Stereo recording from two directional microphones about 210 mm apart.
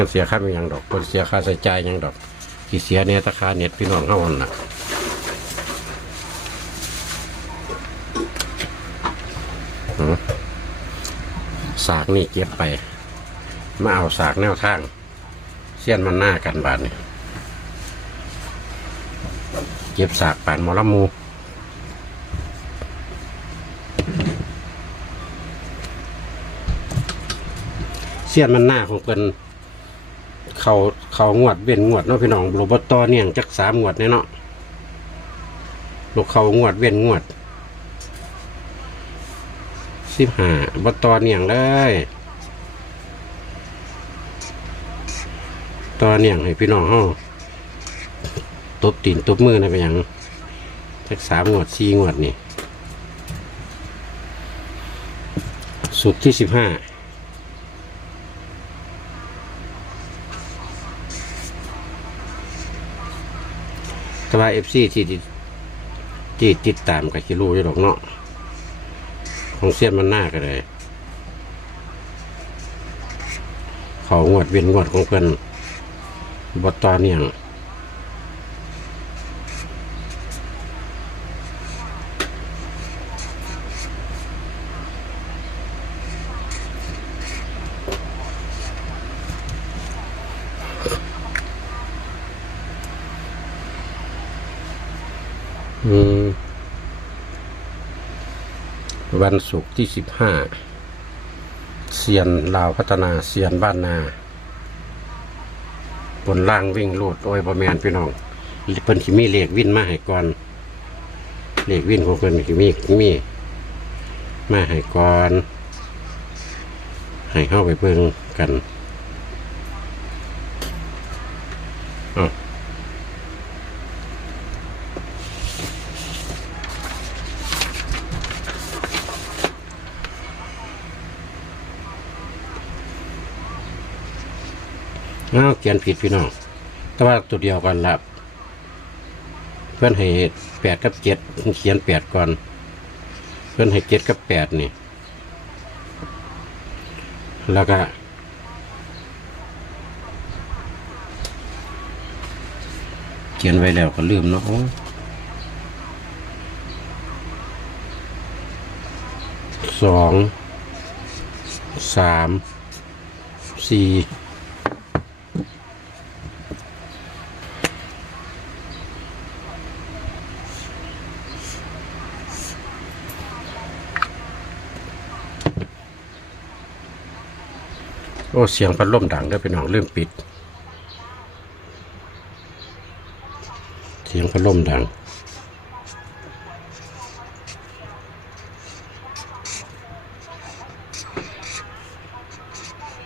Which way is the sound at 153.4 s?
30° right (ahead or behind).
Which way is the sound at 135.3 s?
40° left (ahead or behind).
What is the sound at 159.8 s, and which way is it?
Speech, 35° left (ahead or behind).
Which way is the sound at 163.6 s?
35° left (ahead or behind).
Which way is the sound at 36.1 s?
40° left (ahead or behind).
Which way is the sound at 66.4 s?
40° left (ahead or behind).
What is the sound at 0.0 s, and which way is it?
Speech, 10° right (ahead or behind).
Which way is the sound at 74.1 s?
40° left (ahead or behind).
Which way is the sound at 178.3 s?
5° left (ahead or behind).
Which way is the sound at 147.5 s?
35° left (ahead or behind).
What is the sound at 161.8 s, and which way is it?
Speech, 35° left (ahead or behind).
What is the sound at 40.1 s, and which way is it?
Speech, 40° left (ahead or behind).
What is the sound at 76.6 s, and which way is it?
Speech, 40° left (ahead or behind).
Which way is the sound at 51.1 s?
40° left (ahead or behind).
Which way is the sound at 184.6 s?
40° left (ahead or behind).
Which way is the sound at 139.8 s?
40° left (ahead or behind).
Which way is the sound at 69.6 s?
40° left (ahead or behind).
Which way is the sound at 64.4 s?
40° left (ahead or behind).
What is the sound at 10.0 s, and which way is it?
Vehicle, 15° right (ahead or behind).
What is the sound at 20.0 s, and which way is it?
Speech, 10° left (ahead or behind).